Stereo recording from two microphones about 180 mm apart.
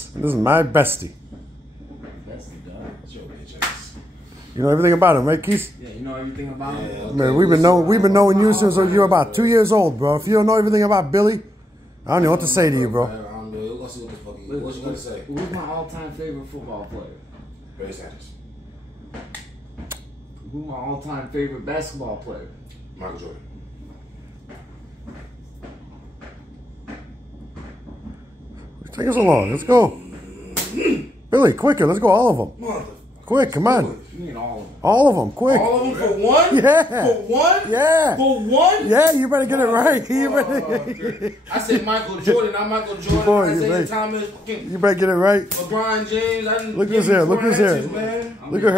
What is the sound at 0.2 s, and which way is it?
Speech, 10° right (ahead or behind).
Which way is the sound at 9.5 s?
15° right (ahead or behind).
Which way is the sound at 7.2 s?
20° right (ahead or behind).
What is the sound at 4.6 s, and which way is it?
Speech, 15° right (ahead or behind).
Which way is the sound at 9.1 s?
25° right (ahead or behind).